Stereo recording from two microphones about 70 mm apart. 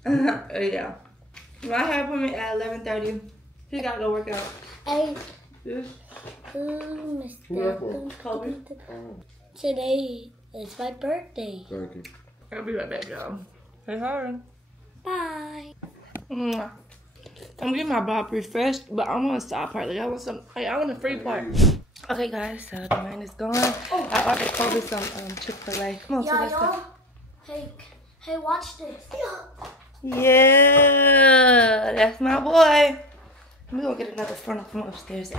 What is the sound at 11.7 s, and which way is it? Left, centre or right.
Speech, centre.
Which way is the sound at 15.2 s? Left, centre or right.
Centre.